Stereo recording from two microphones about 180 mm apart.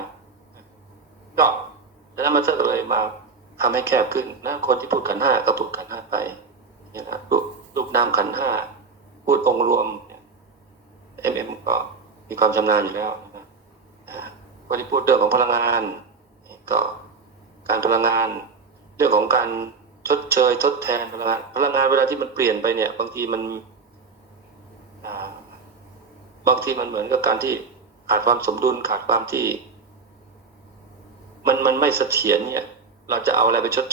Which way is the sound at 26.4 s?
15° right (ahead or behind).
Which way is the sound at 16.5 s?
15° right (ahead or behind).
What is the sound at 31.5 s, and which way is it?
Speech, 15° right (ahead or behind).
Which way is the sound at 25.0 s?
60° right (ahead or behind).